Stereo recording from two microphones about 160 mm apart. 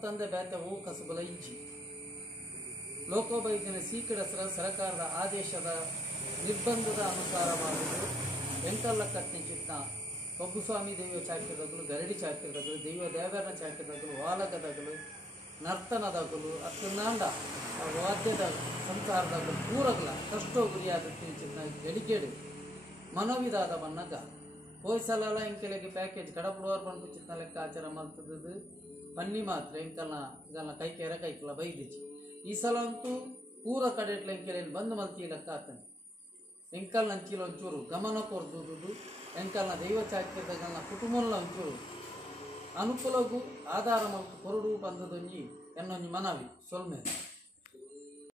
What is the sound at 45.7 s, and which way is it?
A man's voice, 15° right (ahead or behind).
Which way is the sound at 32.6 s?
10° right (ahead or behind).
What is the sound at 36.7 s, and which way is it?
A man's voice, 15° right (ahead or behind).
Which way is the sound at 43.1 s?
20° right (ahead or behind).